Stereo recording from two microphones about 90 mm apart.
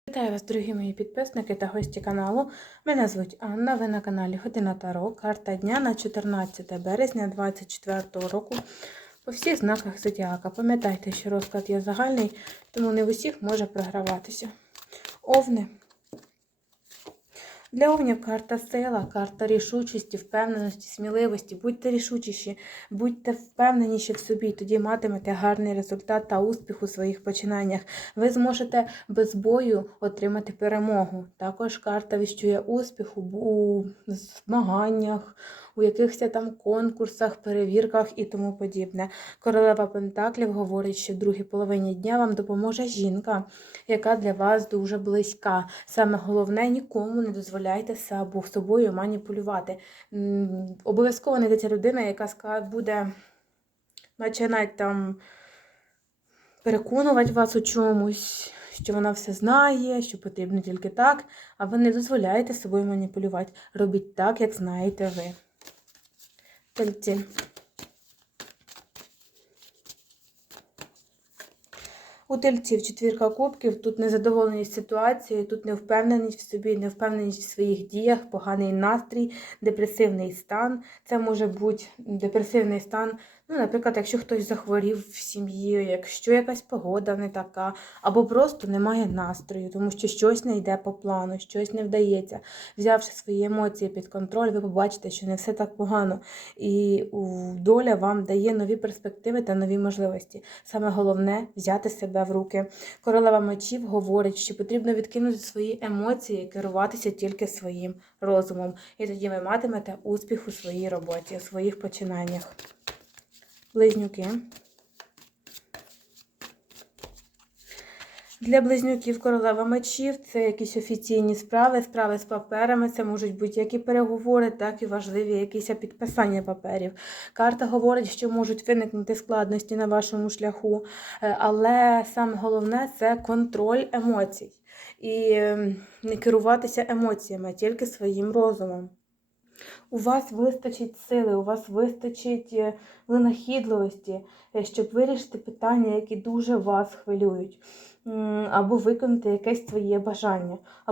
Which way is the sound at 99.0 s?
35° right (ahead or behind).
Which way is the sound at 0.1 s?
5° left (ahead or behind).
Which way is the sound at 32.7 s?
45° right (ahead or behind).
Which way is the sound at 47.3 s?
5° left (ahead or behind).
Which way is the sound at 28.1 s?
30° right (ahead or behind).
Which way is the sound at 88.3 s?
35° right (ahead or behind).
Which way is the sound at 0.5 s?
20° right (ahead or behind).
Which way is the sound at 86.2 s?
25° right (ahead or behind).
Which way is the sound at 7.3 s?
15° right (ahead or behind).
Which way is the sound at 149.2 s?
15° left (ahead or behind).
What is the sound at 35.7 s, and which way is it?
Speech, 30° right (ahead or behind).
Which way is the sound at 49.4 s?
10° right (ahead or behind).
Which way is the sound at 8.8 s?
15° right (ahead or behind).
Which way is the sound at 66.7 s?
25° right (ahead or behind).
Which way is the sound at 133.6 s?
15° left (ahead or behind).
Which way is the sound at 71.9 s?
35° right (ahead or behind).